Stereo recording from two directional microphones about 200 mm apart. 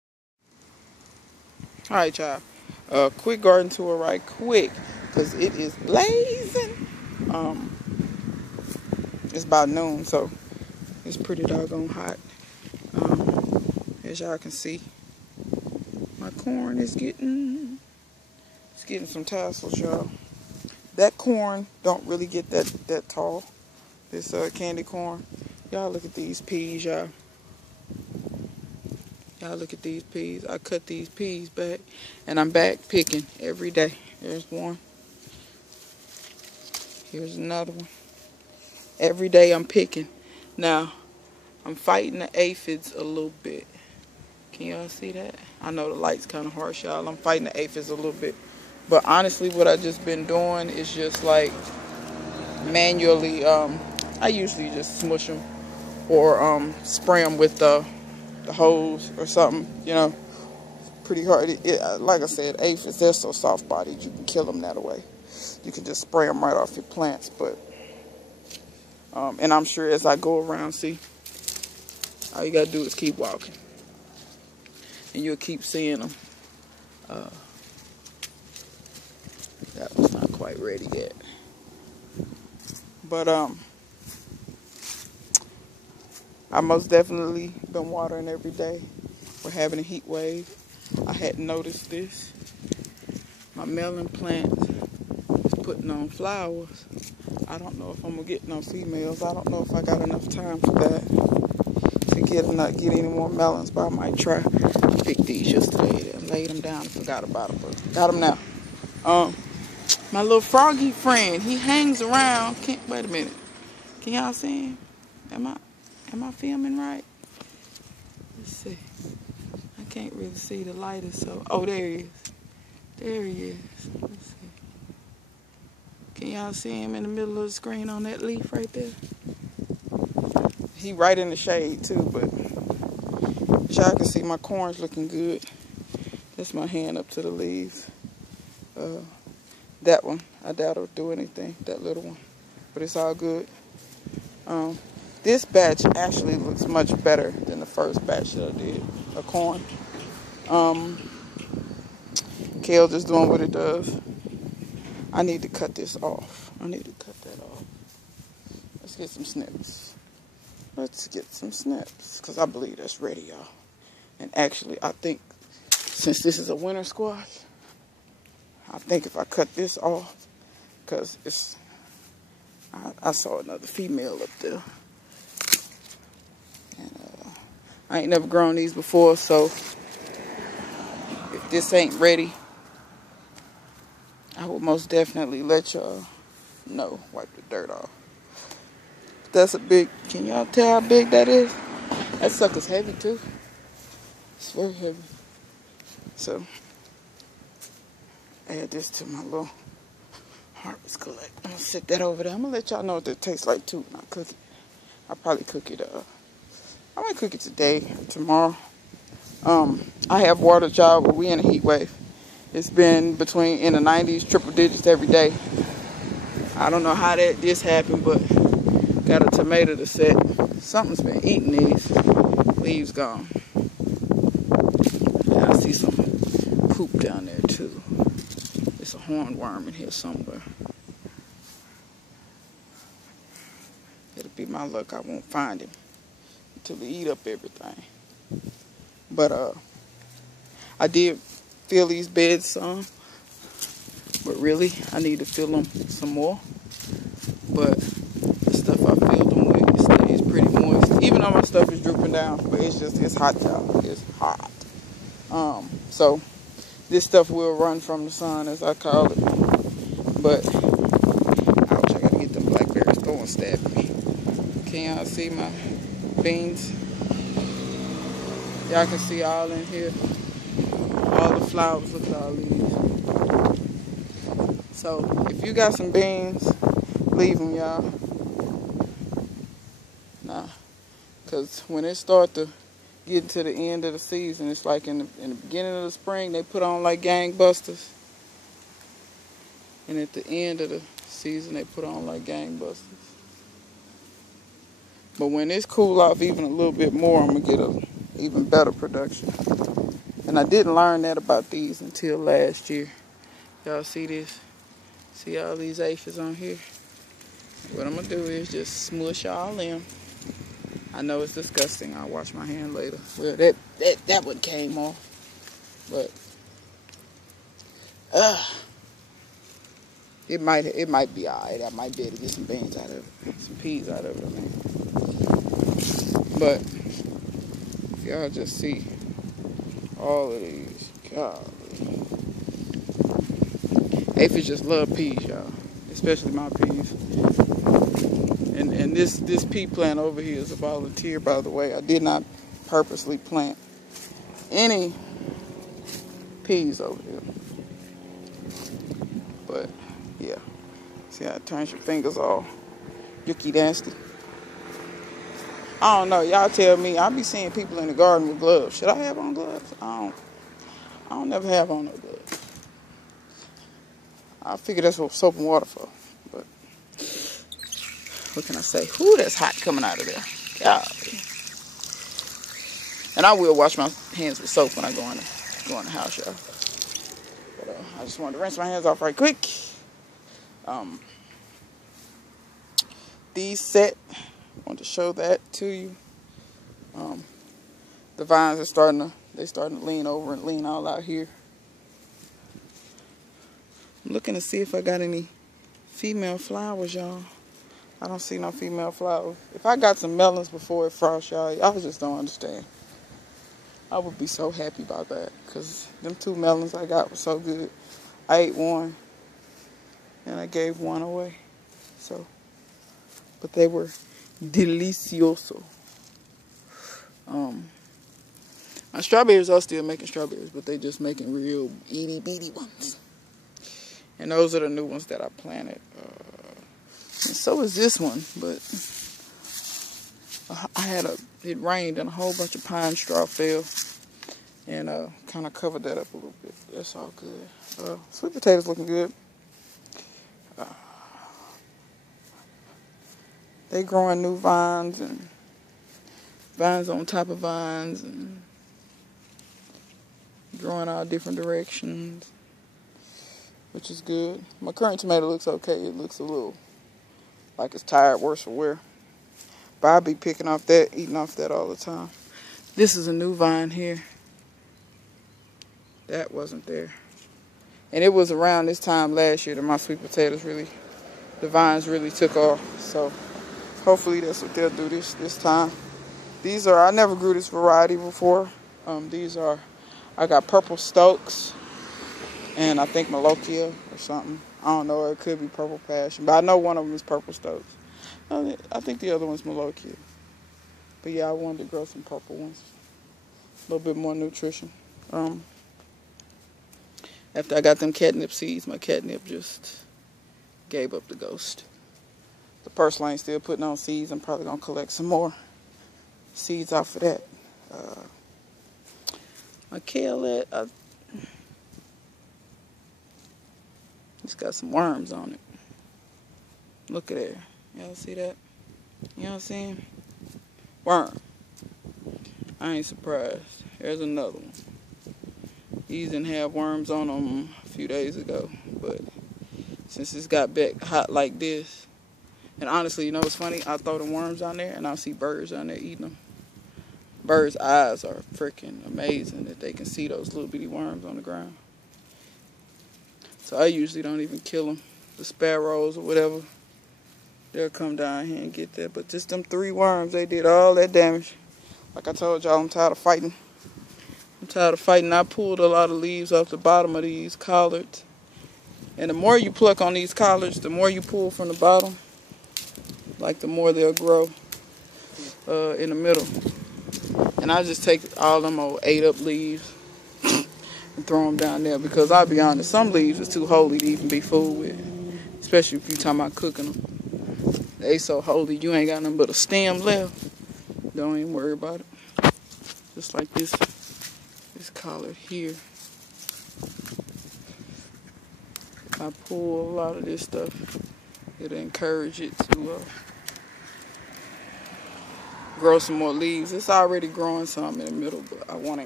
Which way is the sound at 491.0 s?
15° left (ahead or behind).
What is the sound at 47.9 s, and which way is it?
Speech, 5° left (ahead or behind).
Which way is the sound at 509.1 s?
5° left (ahead or behind).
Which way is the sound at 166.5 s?
Centre (ahead or behind).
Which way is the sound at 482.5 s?
5° left (ahead or behind).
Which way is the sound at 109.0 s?
5° left (ahead or behind).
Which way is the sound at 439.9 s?
10° left (ahead or behind).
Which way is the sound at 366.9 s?
10° left (ahead or behind).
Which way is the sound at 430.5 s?
15° left (ahead or behind).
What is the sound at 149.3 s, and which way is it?
Speech, 25° left (ahead or behind).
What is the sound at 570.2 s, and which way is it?
Dog, 20° right (ahead or behind).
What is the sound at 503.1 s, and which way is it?
Speech, 5° left (ahead or behind).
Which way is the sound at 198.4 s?
10° left (ahead or behind).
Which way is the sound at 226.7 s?
10° left (ahead or behind).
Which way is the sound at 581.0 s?
10° right (ahead or behind).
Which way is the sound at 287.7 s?
5° right (ahead or behind).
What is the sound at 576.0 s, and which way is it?
Speech, 5° left (ahead or behind).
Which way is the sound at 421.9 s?
20° left (ahead or behind).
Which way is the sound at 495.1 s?
10° left (ahead or behind).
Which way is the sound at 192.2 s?
10° left (ahead or behind).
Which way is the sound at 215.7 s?
45° right (ahead or behind).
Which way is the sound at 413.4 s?
15° left (ahead or behind).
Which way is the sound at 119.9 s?
5° left (ahead or behind).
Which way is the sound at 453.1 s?
20° left (ahead or behind).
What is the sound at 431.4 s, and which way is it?
Speech, centre (ahead or behind).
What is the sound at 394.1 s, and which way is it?
Speech, 5° right (ahead or behind).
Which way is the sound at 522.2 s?
5° left (ahead or behind).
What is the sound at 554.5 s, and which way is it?
Speech, centre (ahead or behind).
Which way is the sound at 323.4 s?
10° left (ahead or behind).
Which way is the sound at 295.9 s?
35° left (ahead or behind).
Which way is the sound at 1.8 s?
5° right (ahead or behind).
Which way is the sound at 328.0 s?
5° right (ahead or behind).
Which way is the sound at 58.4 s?
10° left (ahead or behind).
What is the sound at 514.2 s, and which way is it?
Speech, 5° right (ahead or behind).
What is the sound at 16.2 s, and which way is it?
Speech, 15° left (ahead or behind).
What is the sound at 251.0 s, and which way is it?
Speech, centre (ahead or behind).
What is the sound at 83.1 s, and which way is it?
Speech, 15° left (ahead or behind).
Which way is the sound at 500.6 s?
5° right (ahead or behind).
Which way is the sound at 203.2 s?
15° left (ahead or behind).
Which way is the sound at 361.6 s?
30° left (ahead or behind).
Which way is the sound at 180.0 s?
50° right (ahead or behind).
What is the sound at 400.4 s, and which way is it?
Speech, 20° left (ahead or behind).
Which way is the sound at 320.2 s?
15° left (ahead or behind).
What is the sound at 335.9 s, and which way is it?
Speech, 5° left (ahead or behind).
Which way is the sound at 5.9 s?
10° left (ahead or behind).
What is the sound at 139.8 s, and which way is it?
Speech, 5° left (ahead or behind).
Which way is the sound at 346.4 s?
10° left (ahead or behind).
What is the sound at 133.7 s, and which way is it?
Speech, centre (ahead or behind).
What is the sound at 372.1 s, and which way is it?
Pour, 20° left (ahead or behind).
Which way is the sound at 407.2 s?
15° left (ahead or behind).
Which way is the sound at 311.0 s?
5° left (ahead or behind).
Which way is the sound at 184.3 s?
Centre (ahead or behind).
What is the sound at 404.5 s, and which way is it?
Speech, 5° left (ahead or behind).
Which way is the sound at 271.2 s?
5° right (ahead or behind).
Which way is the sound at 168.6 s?
10° left (ahead or behind).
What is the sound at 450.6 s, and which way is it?
Speech, 15° right (ahead or behind).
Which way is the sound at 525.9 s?
5° left (ahead or behind).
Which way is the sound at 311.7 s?
15° left (ahead or behind).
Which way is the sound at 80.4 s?
15° left (ahead or behind).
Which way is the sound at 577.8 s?
Centre (ahead or behind).